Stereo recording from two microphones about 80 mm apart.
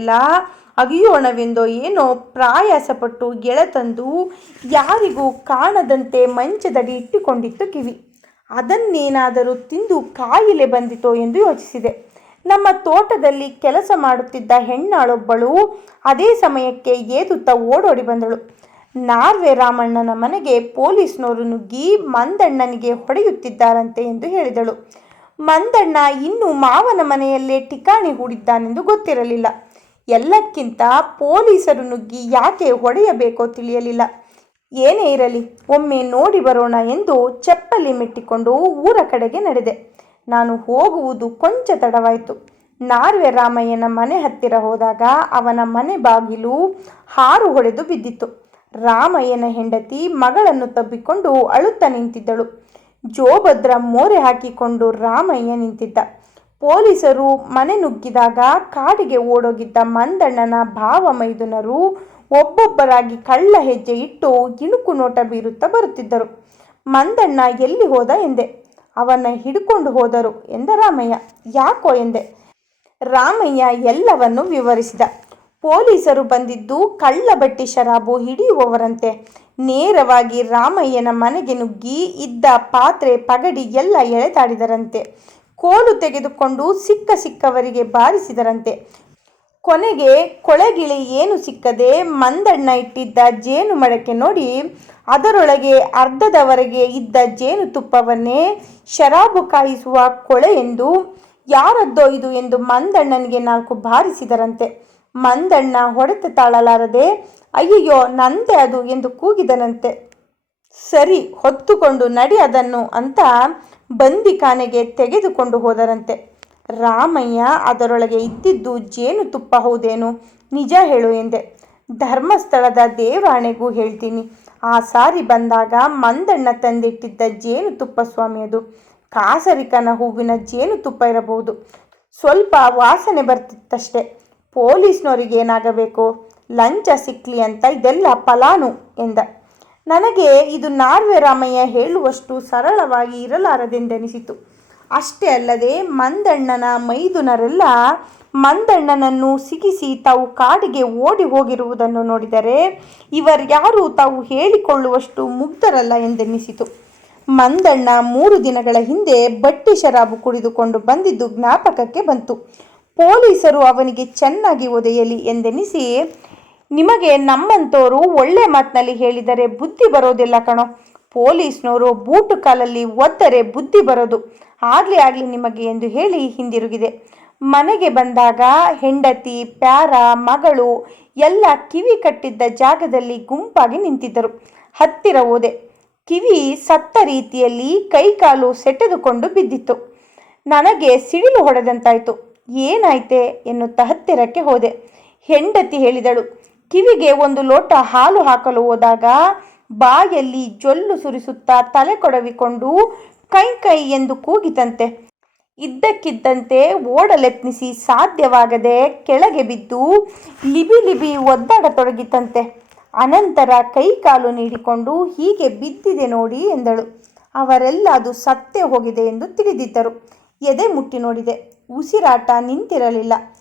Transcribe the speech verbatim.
ಎಲ್ಲ ಅಗಿಯೋಣವೆಂದೋ ಏನೋ ಪ್ರಯಾಸಪಟ್ಟು ಗೆಳತಂದು ಯಾರಿಗೂ ಕಾಣದಂತೆ ಮಂಚದಡಿ ಇಟ್ಟುಕೊಂಡಿತ್ತು ಕಿವಿ. ಅದನ್ನೇನಾದರೂ ತಿಂದು ಕಾಯಿಲೆ ಬಂದಿತೋ ಎಂದು ಯೋಚಿಸಿದೆ. ನಮ್ಮ ತೋಟದಲ್ಲಿ ಕೆಲಸ ಮಾಡುತ್ತಿದ್ದ ಹೆಣ್ಣಾಳೊಬ್ಬಳು ಅದೇ ಸಮಯಕ್ಕೆ ಏದುತ್ತಾ ಓಡೋಡಿ ಬಂದಳು. ನಾರ್ವೆ ರಾಮಣ್ಣನ ಮನೆಗೆ ಪೊಲೀಸ್ನವರು ನುಗ್ಗಿ ಮಂದಣ್ಣನಿಗೆ ಹೊಡೆಯುತ್ತಿದ್ದಾರಂತೆ ಎಂದು ಹೇಳಿದಳು. ಮಂದಣ್ಣ ಇನ್ನೂ ಮಾವನ ಮನೆಯಲ್ಲೇ ಠಿಕಾಣಿ ಹೂಡಿದ್ದಾನೆಂದು ಗೊತ್ತಿರಲಿಲ್ಲ. ಎಲ್ಲಕ್ಕಿಂತ ಪೊಲೀಸರು ನುಗ್ಗಿ ಯಾಕೆ ಹೊಡೆಯಬೇಕೋ ತಿಳಿಯಲಿಲ್ಲ. ಏನೇ ಇರಲಿ ಒಮ್ಮೆ ನೋಡಿ ಬರೋಣ ಎಂದು ಚಪ್ಪಲಿ ಮೆಟ್ಟಿಕೊಂಡು ಊರ ಕಡೆಗೆ ನಡೆದೆ. ನಾನು ಹೋಗುವುದು ಕೊಂಚ ತಡವಾಯಿತು. ನಾರ್ವೆ ರಾಮಯ್ಯನ ಮನೆ ಹತ್ತಿರ ಹೋದಾಗ ಅವನ ಮನೆ ಬಾಗಿಲು ಹಾರು ಹೊಡೆದು ಬಿದ್ದಿತ್ತು. ರಾಮಯ್ಯನ ಹೆಂಡತಿ ಮಗಳನ್ನು ತಬ್ಬಿಕೊಂಡು ಅಳುತ್ತಾ ನಿಂತಿದ್ದಳು. ಜೋಭದ್ರ ಮೋರೆ ಹಾಕಿಕೊಂಡು ರಾಮಯ್ಯ ನಿಂತಿದ್ದ. ಪೊಲೀಸರು ಮನೆ ನುಗ್ಗಿದಾಗ ಕಾಡಿಗೆ ಓಡೋಗಿದ್ದ ಮಂದಣ್ಣನ ಭಾವ ಮೈದುನರು ಒಬ್ಬೊಬ್ಬರಾಗಿ ಕಳ್ಳ ಹೆಜ್ಜೆ ಇಟ್ಟು ಇಣುಕು ನೋಟ ಬೀರುತ್ತಾ ಬರುತ್ತಿದ್ದರು. ಮಂದಣ್ಣ ಎಲ್ಲಿ ಹೋದ ಎಂದೆ. ಅವನ್ನ ಹಿಡ್ಕೊಂಡು ಹೋದರು ಎಂದ ರಾಮಯ್ಯ. ಯಾಕೋ ಎಂದೆ. ರಾಮಯ್ಯ ಎಲ್ಲವನ್ನು ವಿವರಿಸಿದ. ಪೊಲೀಸರು ಬಂದಿದ್ದು ಕಳ್ಳ ಬಟ್ಟಿ ಶರಾಬು ಹಿಡಿಯುವವರಂತೆ. ನೇರವಾಗಿ ರಾಮಯ್ಯನ ಮನೆಗೆ ನುಗ್ಗಿ ಇದ್ದ ಪಾತ್ರೆ ಪಗಡಿ ಎಲ್ಲ ಎಳೆದಾಡಿದರಂತೆ. ಕೋಲು ತೆಗೆದುಕೊಂಡು ಸಿಕ್ಕ ಸಿಕ್ಕವರಿಗೆ ಬಾರಿಸಿದರಂತೆ. ಕೊನೆಗೆ ಕೊಳೆಗಿಳಿ ಏನು ಸಿಕ್ಕದೆ ಮಂದಣ್ಣ ಇಟ್ಟಿದ್ದ ಜೇನು ಮಡಕೆ ನೋಡಿ ಅದರೊಳಗೆ ಅರ್ಧದವರೆಗೆ ಇದ್ದ ಜೇನು ತುಪ್ಪವನ್ನೇ ಶರಾಬು ಕಾಯಿಸುವ ಕೊಳೆ ಎಂದು ಯಾರದ್ದೋ ಇದು ಎಂದು ಮಂದಣ್ಣನಿಗೆ ನಾಲ್ಕು ಬಾರಿಸಿದರಂತೆ. ಮಂದಣ್ಣ ಹೊಡೆತ ತಾಳಲಾರದೆ ಅಯ್ಯಯ್ಯೋ ನಂದೆ ಅದು ಎಂದು ಕೂಗಿದನಂತೆ. ಸರಿ ಹೊತ್ತುಕೊಂಡು ನಡಿ ಅದನ್ನು ಅಂತ ಬಂದಿಖಾನೆಗೆ ತೆಗೆದುಕೊಂಡು ಹೋದರಂತೆ. ರಾಮಯ್ಯ ಅದರೊಳಗೆ ಇದ್ದಿದ್ದು ಜೇನು ತುಪ್ಪ ಹೌದೇನು? ನಿಜ ಹೇಳು ಎಂದೆ. ಧರ್ಮಸ್ಥಳದ ದೇವರಾಣೆಗೂ ಹೇಳ್ತೀನಿ, ಆ ಸಾರಿ ಬಂದಾಗ ಮಂದಣ್ಣ ತಂದಿಟ್ಟಿದ್ದ ಜೇನು ತುಪ್ಪ ಸ್ವಾಮಿ, ಅದು ಕಾಸರಿಕನ ಹೂವಿನ ಜೇನು ತುಪ್ಪ ಇರಬಹುದು. ಸ್ವಲ್ಪ ವಾಸನೆ ಬರ್ತಿತ್ತಷ್ಟೆ. ಪೊಲೀಸ್ನವರಿಗೆ ಏನಾಗಬೇಕು, ಲಂಚ ಸಿಕ್ಲಿ ಅಂತ ಇದೆಲ್ಲ ಫಲಾನು ಎಂದ. ನನಗೆ ಇದು ನಾರ್ವೆ ರಾಮಯ್ಯ ಹೇಳುವಷ್ಟು ಸರಳವಾಗಿ ಇರಲಾರದೆಂದೆನಿಸಿತು. ಅಷ್ಟೇ ಅಲ್ಲದೆ ಮಂದಣ್ಣನ ಮೈದುನರೆಲ್ಲ ಮಂದಣ್ಣನನ್ನು ಸಿಗಿಸಿ ತಾವು ಕಾಡಿಗೆ ಓಡಿ ಹೋಗಿರುವುದನ್ನು ನೋಡಿದರೆ ಇವರ್ಯಾರೂ ತಾವು ಹೇಳಿಕೊಳ್ಳುವಷ್ಟು ಮುಗ್ಧರಲ್ಲ ಎಂದೆನ್ನಿಸಿತು. ಮಂದಣ್ಣ ಮೂರು ದಿನಗಳ ಹಿಂದೆ ಬಟ್ಟಿ ಶರಾಬು ಕುಡಿದುಕೊಂಡು ಬಂದಿದ್ದು ಜ್ಞಾಪಕಕ್ಕೆ ಬಂತು. ಪೊಲೀಸರು ಅವನಿಗೆ ಚೆನ್ನಾಗಿ ಒದೆಯಲಿ ಎಂದೆನಿಸಿ, ನಿಮಗೆ ನಮ್ಮಂತೋರು ಒಳ್ಳೆ ಮಾತಿನಲ್ಲಿ ಹೇಳಿದರೆ ಬುದ್ಧಿ ಬರೋದಿಲ್ಲ ಕಣೋ, ಪೊಲೀಸ್ನವರು ಬೂಟು ಕಾಲಲ್ಲಿ ಒದ್ದರೆ ಬುದ್ಧಿ ಬರೋದು, ಆಗಲಿ ಆಗಲಿ ನಿಮಗೆ ಎಂದು ಹೇಳಿ ಹಿಂದಿರುಗಿದೆ. ಮನೆಗೆ ಬಂದಾಗ ಹೆಂಡತಿ, ಪ್ಯಾರ, ಮಗಳು ಎಲ್ಲ ಕಿವಿ ಕಟ್ಟಿದ್ದ ಜಾಗದಲ್ಲಿ ಗುಂಪಾಗಿ ನಿಂತಿದ್ದರು. ಹತ್ತಿರ ಹೋದೆ. ಕಿವಿ ಸತ್ತ ರೀತಿಯಲ್ಲಿ ಕೈಕಾಲು ಸೆಟೆದುಕೊಂಡು ಬಿದ್ದಿತ್ತು. ನನಗೆ ಸಿಡಿಲು ಹೊಡೆದಂತಾಯಿತು. ಏನಾಯ್ತೆ ಎನ್ನುತ್ತಾ ಹತ್ತಿರಕ್ಕೆ ಹೋದೆ. ಹೆಂಡತಿ ಹೇಳಿದಳು, ಕಿವಿಗೆ ಒಂದು ಲೋಟ ಹಾಲು ಹಾಕಲು ಹೋದಾಗ ಬಾಯಲ್ಲಿ ಜೊಲ್ಲು ಸುರಿಸುತ್ತಾ ತಲೆ ಕೊಡವಿಕೊಂಡು ಕೈ ಕೈ ಎಂದು ಕೂಗಿತಂತೆ. ಇದ್ದಕ್ಕಿದ್ದಂತೆ ಓಡಲೆತ್ನಿಸಿ ಸಾಧ್ಯವಾಗದೆ ಕೆಳಗೆ ಬಿದ್ದು ಲಿಬಿ ಲಿಬಿ ಒದ್ದಾಡತೊಡಗಿತಂತೆ. ಅನಂತರ ಕೈ ಕಾಲು ನೀಡಿಕೊಂಡು ಹೀಗೆ ಬಿದ್ದಿದೆ ನೋಡಿ ಎಂದಳು. ಅವರೆಲ್ಲ ಅದು ಸತ್ತೇ ಹೋಗಿದೆ ಎಂದು ತಿಳಿದಿದ್ದರು. ಎದೆ ಮುಟ್ಟಿ ನೋಡಿದೆ. ಉಸಿರಾಟ ನಿಂತಿರಲಿಲ್ಲ.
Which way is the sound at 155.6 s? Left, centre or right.
Left.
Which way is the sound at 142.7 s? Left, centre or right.
Left.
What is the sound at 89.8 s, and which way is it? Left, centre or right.
A woman's voice, left.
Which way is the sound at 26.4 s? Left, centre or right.
Centre.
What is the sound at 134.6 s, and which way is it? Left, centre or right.
A woman's voice, left.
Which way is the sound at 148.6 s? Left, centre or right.
Left.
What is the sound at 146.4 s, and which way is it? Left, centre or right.
Speech, left.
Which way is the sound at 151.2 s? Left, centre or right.
Centre.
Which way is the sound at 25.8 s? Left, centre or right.
Centre.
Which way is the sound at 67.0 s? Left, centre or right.
Centre.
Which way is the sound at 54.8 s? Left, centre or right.
Centre.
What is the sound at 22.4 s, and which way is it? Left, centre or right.
A woman's voice, centre.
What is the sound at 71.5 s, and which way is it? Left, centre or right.
Speech, centre.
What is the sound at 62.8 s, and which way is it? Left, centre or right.
A woman's voice, centre.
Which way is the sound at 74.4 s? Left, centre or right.
Centre.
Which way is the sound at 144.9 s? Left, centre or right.
Left.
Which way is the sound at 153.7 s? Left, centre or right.
Centre.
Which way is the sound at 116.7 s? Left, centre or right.
Centre.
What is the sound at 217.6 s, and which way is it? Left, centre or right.
A woman's voice, left.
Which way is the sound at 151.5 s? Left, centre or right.
Centre.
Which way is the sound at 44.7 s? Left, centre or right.
Centre.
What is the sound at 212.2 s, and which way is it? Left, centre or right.
A woman's voice, centre.